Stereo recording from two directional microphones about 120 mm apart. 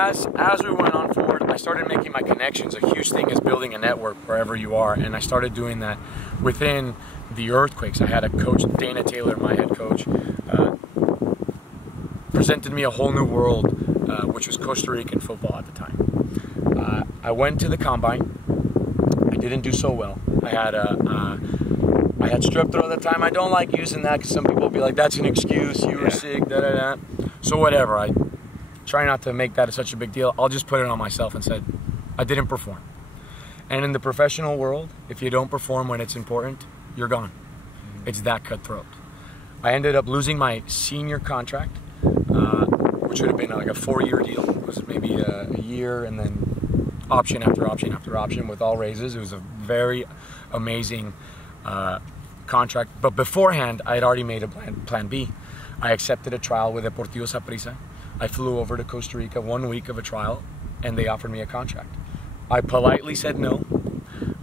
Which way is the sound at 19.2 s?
10° left (ahead or behind).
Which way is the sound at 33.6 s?
10° left (ahead or behind).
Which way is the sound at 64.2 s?
10° left (ahead or behind).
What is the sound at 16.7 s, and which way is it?
Speech, 10° left (ahead or behind).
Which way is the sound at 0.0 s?
10° left (ahead or behind).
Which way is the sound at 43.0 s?
5° left (ahead or behind).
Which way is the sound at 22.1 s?
10° left (ahead or behind).